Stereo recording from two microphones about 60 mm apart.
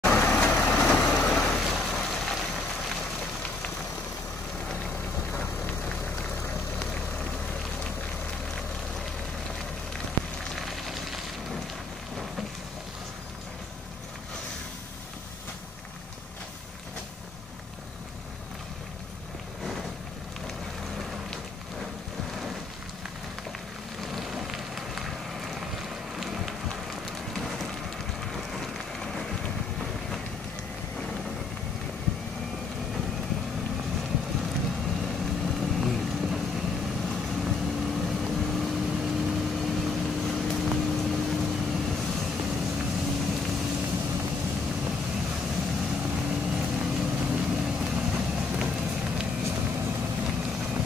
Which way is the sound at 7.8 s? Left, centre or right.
Left.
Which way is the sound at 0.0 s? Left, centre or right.
Left.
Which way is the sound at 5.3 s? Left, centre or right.
Left.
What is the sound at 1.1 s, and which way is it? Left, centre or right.
Vehicle, centre.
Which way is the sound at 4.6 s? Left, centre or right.
Centre.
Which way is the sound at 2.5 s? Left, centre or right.
Centre.